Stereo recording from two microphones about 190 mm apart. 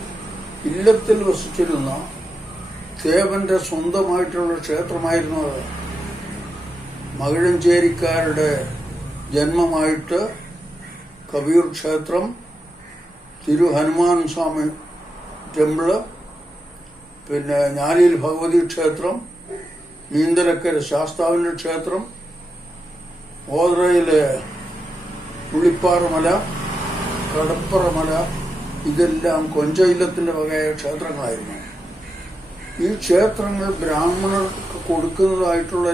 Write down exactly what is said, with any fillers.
ഇല്ലത്തിൽ വസിച്ചിരുന്ന ദേവന്റെ സ്വന്തമായിട്ടുള്ള ക്ഷേത്രമായിരുന്നു അത്. മകിഴഞ്ചേരിക്കാരുടെ ജന്മമായിട്ട് കബീർ ക്ഷേത്രം, തിരു ഹനുമാൻ സ്വാമി ടെമ്പിള്, പിന്നെ ഞാലിയിൽ ഭഗവതി ക്ഷേത്രം, നീന്തലക്കര ശാസ്താവിന്റെ ക്ഷേത്രം, ഓദ്രയിലെ പുളിപ്പാറമല, കടപ്പറമല, ഇതെല്ലാം കൊഞ്ചയില്ലത്തിന്റെ വകയായ ക്ഷേത്രങ്ങളായിരുന്നു. ഈ ക്ഷേത്രങ്ങൾ ബ്രാഹ്മണർക്ക് കൊടുക്കുന്നതായിട്ടുള്ള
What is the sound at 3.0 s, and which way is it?
Speech, centre (ahead or behind).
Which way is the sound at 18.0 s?
Centre (ahead or behind).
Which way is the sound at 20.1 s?
Centre (ahead or behind).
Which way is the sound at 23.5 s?
Centre (ahead or behind).